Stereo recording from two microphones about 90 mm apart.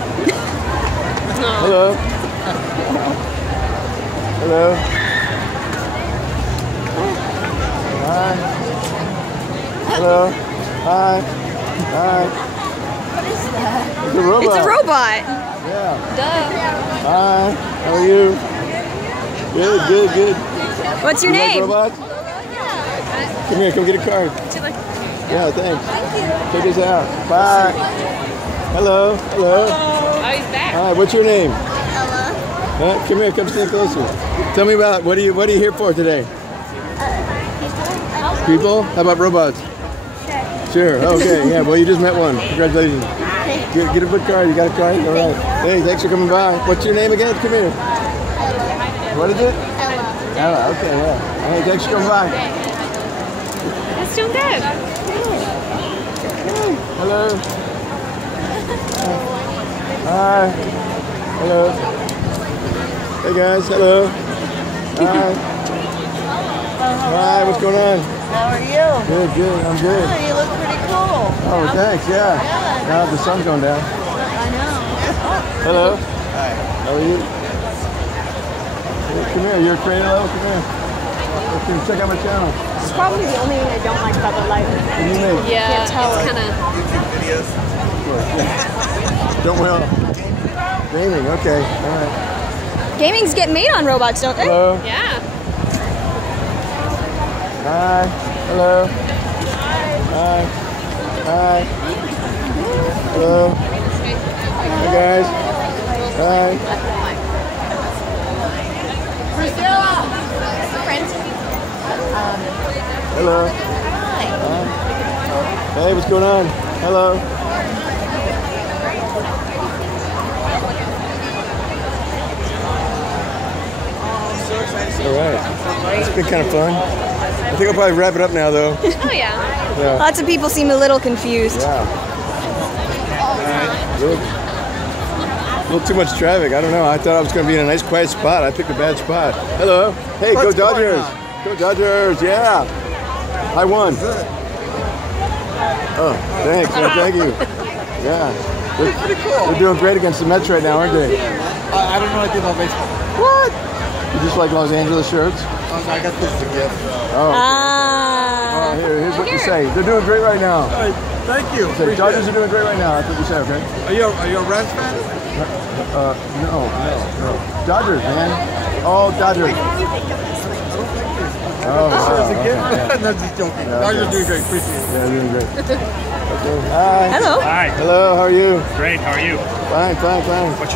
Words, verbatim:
Hello. Hello. Hi. Hello. Hi. Hi. What is that? It's a robot. It's a robot. Yeah. Duh. Hi. How are you? Good, good, good. What's your you name? Like robots? Yeah. Come here, come get a card. Like yeah, thanks. Thank you. Check this out. Bye. Hello. Hello. Oh, he's back. Hi, what's your name? Ella. Huh? Come here, come stand closer. Tell me about what are you what are you here for today? Uh, people. People? How about robots? Sure. Sure. Okay. Yeah. Well, you just met one. Congratulations. Get, get a good card. You got a card? All right. Hey, thanks for coming by. What's your name again? Come here. Ella. What is it? Ella. Ella. Okay. Yeah. Hey, thanks for coming by. That's doing good. Hello. Hi. Hello. Hey guys. Hello. Hi. Hi. What's going on? How are you? Good. Good. I'm good. Oh, you look pretty cool. Oh, thanks. Yeah. Yeah. Now the sun's going down. I know. Hello. Hi. How are you? Hey, come here. You're a creator level. Come here. Let's check out my channel. It's probably the only thing I don't like about the light. What do you mean? Yeah. Can't tell. It's kind of videos. Don't well. Gaming. Okay. All right. Gaming's get made on robots, don't they? Hello. Yeah. Hi. Hello. Hi. Hi. Hello. Hey guys. Hi. Priscilla. Hello. Hi. Hey, what's going on? Hello. All right. It's been kind of fun. I think I'll probably wrap it up now, though. Oh, yeah. Yeah. Lots of people seem a little confused. Yeah. All right. Good. A little too much traffic. I don't know. I thought I was going to be in a nice, quiet spot. I picked a bad spot. Hello. Hey, What's go Dodgers. Go Dodgers. Yeah. I won. Oh, thanks. Man, thank you. Yeah. They're, pretty cool. They're doing great against the Mets right now, aren't they? Uh, I don't know anything about baseball. What? You just like Los Angeles shirts? Oh, no, I got this as a gift. Oh, okay. uh, oh here, here's what here. you say. They're doing great right now. Right, thank you. Say, Dodgers are doing great right now. That's what you say, okay? Are you a, are you a Reds fan? Uh, uh, no, no, no. Dodgers, man. Oh, Dodgers. Oh, wow. As a gift? Yeah. No, just joking. Yeah, Dodgers okay. doing great. Appreciate it. Yeah, doing great. Okay. Hi. Hello. Hi. Hello, how are you? Great, how are you? Fine, fine, fine. What's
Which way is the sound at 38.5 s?
55° left (ahead or behind).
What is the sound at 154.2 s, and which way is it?
Speech, 55° left (ahead or behind).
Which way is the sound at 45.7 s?
60° left (ahead or behind).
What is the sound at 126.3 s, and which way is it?
Speech, 30° left (ahead or behind).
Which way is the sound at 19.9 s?
70° left (ahead or behind).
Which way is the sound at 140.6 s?
40° left (ahead or behind).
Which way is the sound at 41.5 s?
60° left (ahead or behind).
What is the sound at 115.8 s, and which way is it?
Speech, 60° left (ahead or behind).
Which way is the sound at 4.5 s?
35° left (ahead or behind).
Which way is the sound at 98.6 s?
55° left (ahead or behind).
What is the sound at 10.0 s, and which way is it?
Speech, 45° left (ahead or behind).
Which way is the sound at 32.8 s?
80° left.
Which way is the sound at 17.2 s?
90° left.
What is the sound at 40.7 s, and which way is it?
Speech, 55° left (ahead or behind).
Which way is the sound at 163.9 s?
15° left (ahead or behind).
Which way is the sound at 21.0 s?
15° left (ahead or behind).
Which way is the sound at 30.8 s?
80° left.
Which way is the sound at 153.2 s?
40° left (ahead or behind).